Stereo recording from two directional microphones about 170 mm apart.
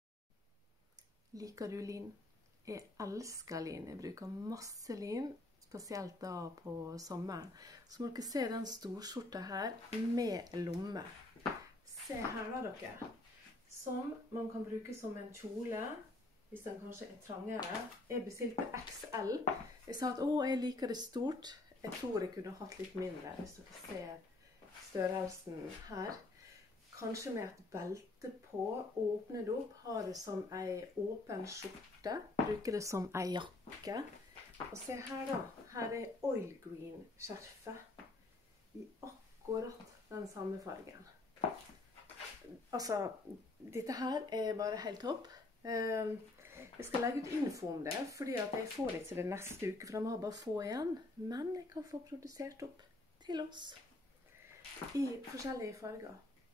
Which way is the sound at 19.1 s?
20° right (ahead or behind).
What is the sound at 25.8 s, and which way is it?
Speech, 20° right (ahead or behind).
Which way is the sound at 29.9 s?
20° right (ahead or behind).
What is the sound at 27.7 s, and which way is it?
Speech, 15° right (ahead or behind).